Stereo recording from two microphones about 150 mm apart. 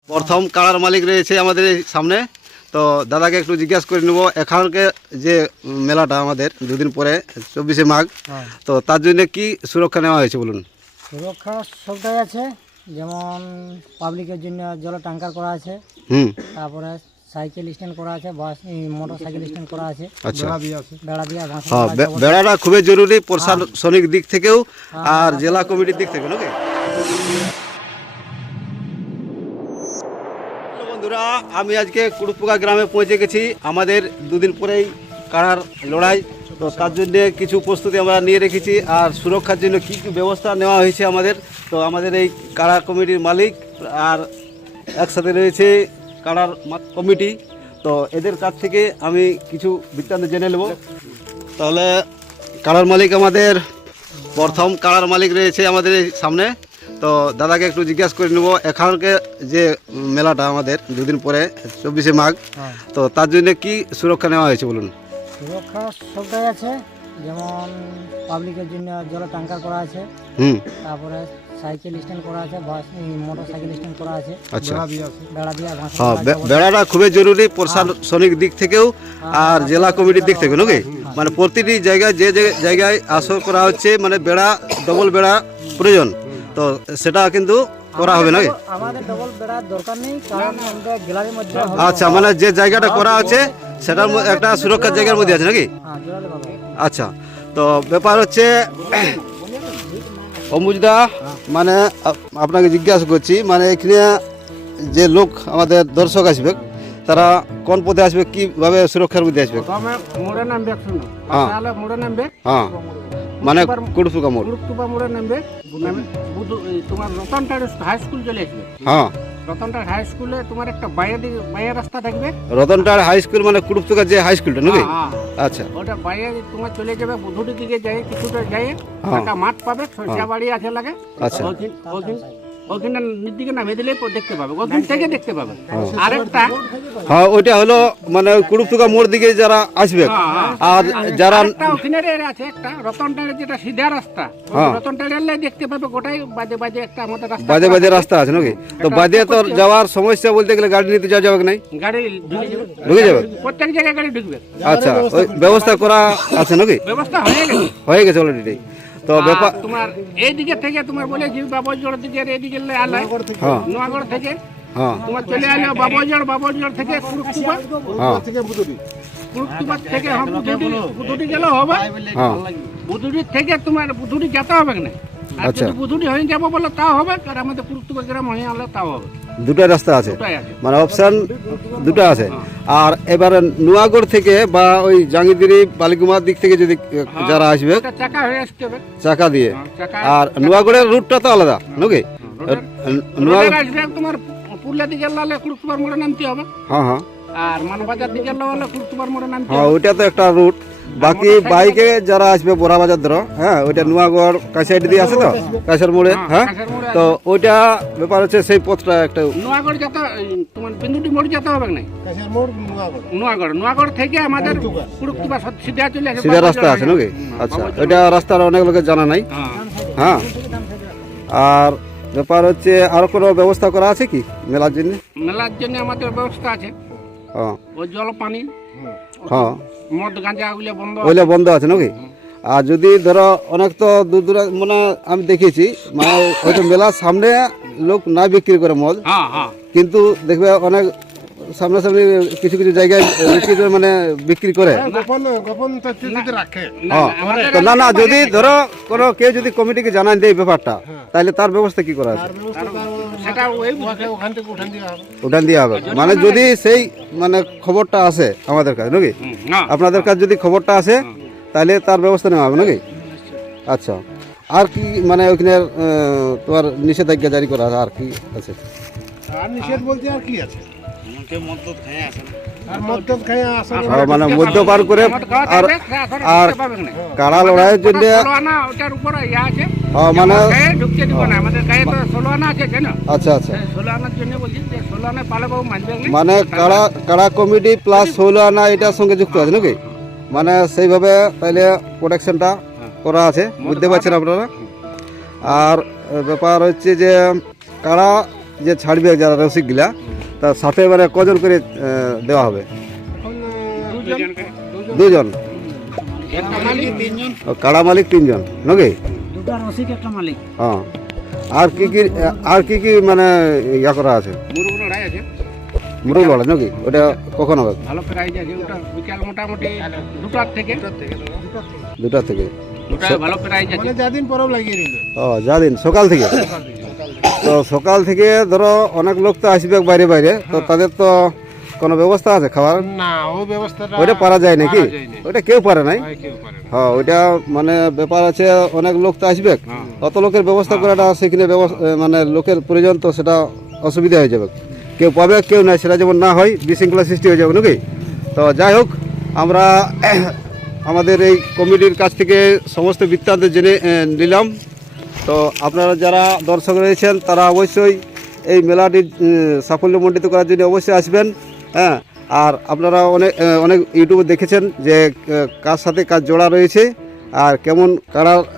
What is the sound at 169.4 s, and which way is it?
A man's voice, 15° right (ahead or behind).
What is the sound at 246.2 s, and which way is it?
Speech, centre (ahead or behind).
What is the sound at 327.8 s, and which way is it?
Speech, 20° right (ahead or behind).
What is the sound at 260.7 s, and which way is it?
A man's voice, 15° right (ahead or behind).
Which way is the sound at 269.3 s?
50° left (ahead or behind).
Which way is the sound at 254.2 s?
10° left (ahead or behind).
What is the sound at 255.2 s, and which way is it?
A man's voice, 15° right (ahead or behind).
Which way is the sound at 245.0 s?
45° left (ahead or behind).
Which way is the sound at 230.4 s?
10° right (ahead or behind).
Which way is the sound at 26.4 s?
Centre (ahead or behind).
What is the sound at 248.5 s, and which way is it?
Speech, 10° right (ahead or behind).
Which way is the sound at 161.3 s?
Centre (ahead or behind).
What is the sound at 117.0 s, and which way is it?
Speech, 10° right (ahead or behind).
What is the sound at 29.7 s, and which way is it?
Speech, centre (ahead or behind).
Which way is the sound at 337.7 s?
40° right (ahead or behind).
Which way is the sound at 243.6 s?
25° right (ahead or behind).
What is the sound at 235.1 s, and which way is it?
Speech, 25° right (ahead or behind).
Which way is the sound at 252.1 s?
45° left (ahead or behind).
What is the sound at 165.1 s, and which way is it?
A man's voice, 20° right (ahead or behind).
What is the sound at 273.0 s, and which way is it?
Speech, 25° left (ahead or behind).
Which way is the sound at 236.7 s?
20° right (ahead or behind).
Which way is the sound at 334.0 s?
10° right (ahead or behind).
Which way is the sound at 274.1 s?
15° right (ahead or behind).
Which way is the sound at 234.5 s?
40° right (ahead or behind).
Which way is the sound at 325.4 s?
25° right (ahead or behind).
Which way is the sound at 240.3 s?
25° right (ahead or behind).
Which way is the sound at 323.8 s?
50° left (ahead or behind).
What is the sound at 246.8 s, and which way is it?
Speech, 15° right (ahead or behind).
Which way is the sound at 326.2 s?
45° right (ahead or behind).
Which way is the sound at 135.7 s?
10° left (ahead or behind).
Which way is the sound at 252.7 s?
40° left (ahead or behind).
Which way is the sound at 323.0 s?
10° right (ahead or behind).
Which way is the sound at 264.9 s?
30° right (ahead or behind).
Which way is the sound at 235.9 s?
35° right (ahead or behind).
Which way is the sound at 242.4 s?
25° right (ahead or behind).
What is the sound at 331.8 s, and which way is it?
Speech, 15° right (ahead or behind).